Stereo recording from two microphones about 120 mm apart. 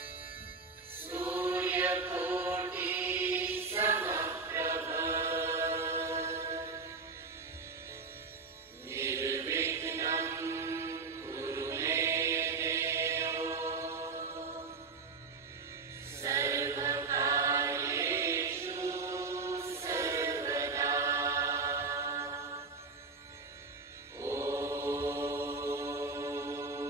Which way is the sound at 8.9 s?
25° right (ahead or behind).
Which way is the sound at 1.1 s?
15° right (ahead or behind).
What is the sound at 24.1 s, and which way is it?
Mantra, 25° right (ahead or behind).